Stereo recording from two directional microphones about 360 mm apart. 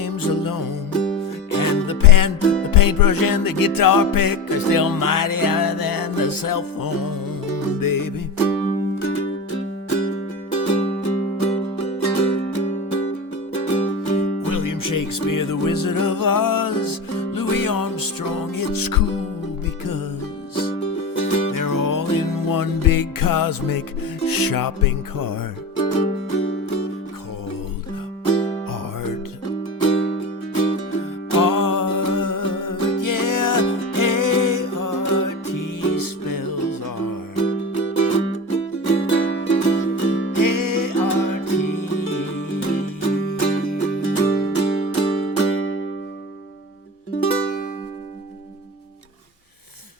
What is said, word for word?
alone. And the pen, the paintbrush, and the guitar pick are still mightier than the cell phone, baby. William Shakespeare, the Wizard of Oz, Louis Armstrong, it's cool because they're all in one big cosmic shopping cart called art. Art, yeah, A R T spells art. A R T.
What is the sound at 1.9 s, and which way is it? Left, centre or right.
Music, left.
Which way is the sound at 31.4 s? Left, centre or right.
Left.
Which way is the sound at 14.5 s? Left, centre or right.
Left.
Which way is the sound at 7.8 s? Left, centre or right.
Left.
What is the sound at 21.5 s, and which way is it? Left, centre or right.
Music, left.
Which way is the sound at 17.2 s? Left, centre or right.
Left.